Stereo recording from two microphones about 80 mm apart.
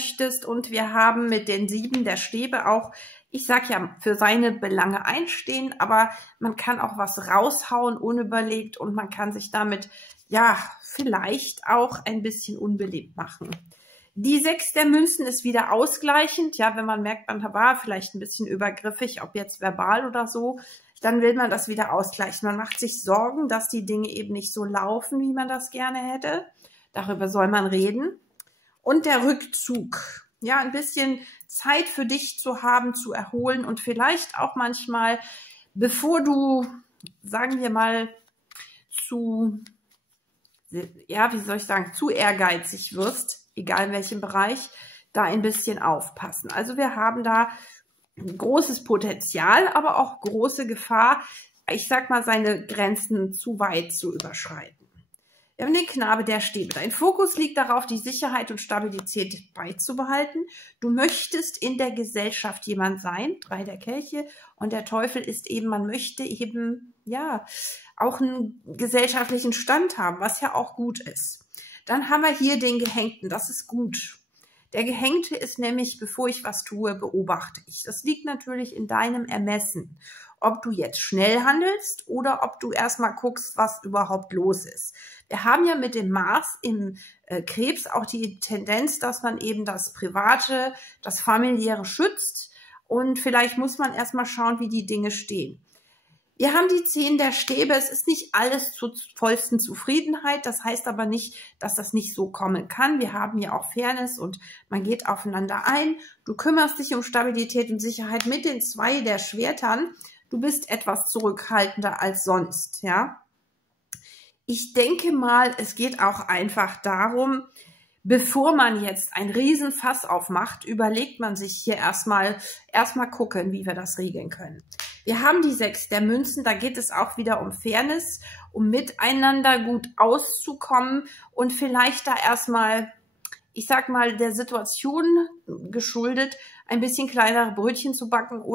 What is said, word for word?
möchtest. Und wir haben mit den sieben der Stäbe auch, ich sag ja, für seine Belange einstehen, aber man kann auch was raushauen, unüberlegt, und man kann sich damit, ja, vielleicht auch ein bisschen unbeliebt machen. Die sechs der Münzen ist wieder ausgleichend. Ja, wenn man merkt, man war vielleicht ein bisschen übergriffig, ob jetzt verbal oder so, dann will man das wieder ausgleichen. Man macht sich Sorgen, dass die Dinge eben nicht so laufen, wie man das gerne hätte. Darüber soll man reden. Und der Rückzug. Ja, ein bisschen Zeit für dich zu haben, zu erholen und vielleicht auch manchmal, bevor du, sagen wir mal, zu, ja, wie soll ich sagen, zu ehrgeizig wirst, egal in welchem Bereich, da ein bisschen aufpassen. Also wir haben da großes Potenzial, aber auch große Gefahr, ich sag mal, seine Grenzen zu weit zu überschreiten. Wir haben den Knabe der Stäbe. Dein Fokus liegt darauf, die Sicherheit und Stabilität beizubehalten. Du möchtest in der Gesellschaft jemand sein, drei der Kelche, und der Teufel ist eben, man möchte eben, ja, auch einen gesellschaftlichen Stand haben, was ja auch gut ist. Dann haben wir hier den Gehängten, das ist gut. Der Gehängte ist nämlich, bevor ich was tue, beobachte ich. Das liegt natürlich in deinem Ermessen, ob du jetzt schnell handelst oder ob du erstmal guckst, was überhaupt los ist. Wir haben ja mit dem Mars im äh, Krebs auch die Tendenz, dass man eben das Private, das Familiäre schützt, und vielleicht muss man erstmal schauen, wie die Dinge stehen. Wir haben die zehn der Stäbe. Es ist nicht alles zur vollsten Zufriedenheit. Das heißt aber nicht, dass das nicht so kommen kann. Wir haben ja auch Fairness und man geht aufeinander ein. Du kümmerst dich um Stabilität und Sicherheit mit den zwei der Schwertern. Du bist etwas zurückhaltender als sonst, ja. Ich denke mal, es geht auch einfach darum, bevor man jetzt ein Riesenfass aufmacht, überlegt man sich hier erstmal, erstmal gucken, wie wir das regeln können. Wir haben die sechs der Münzen, da geht es auch wieder um Fairness, um miteinander gut auszukommen und vielleicht da erstmal, ich sag mal, der Situation geschuldet, ein bisschen kleinere Brötchen zu backen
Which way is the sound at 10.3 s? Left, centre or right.
Left.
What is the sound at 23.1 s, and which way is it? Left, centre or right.
Speech, left.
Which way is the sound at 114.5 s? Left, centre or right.
Left.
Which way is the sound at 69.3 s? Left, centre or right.
Left.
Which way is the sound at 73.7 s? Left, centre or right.
Left.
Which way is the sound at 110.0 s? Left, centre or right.
Left.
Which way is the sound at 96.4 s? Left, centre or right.
Left.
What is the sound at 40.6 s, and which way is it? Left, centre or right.
Speech, left.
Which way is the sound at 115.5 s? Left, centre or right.
Left.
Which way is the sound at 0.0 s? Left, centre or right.
Left.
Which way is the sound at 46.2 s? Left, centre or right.
Left.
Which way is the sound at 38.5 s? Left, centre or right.
Left.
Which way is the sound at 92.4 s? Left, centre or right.
Left.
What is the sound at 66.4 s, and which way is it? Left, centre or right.
Speech, centre.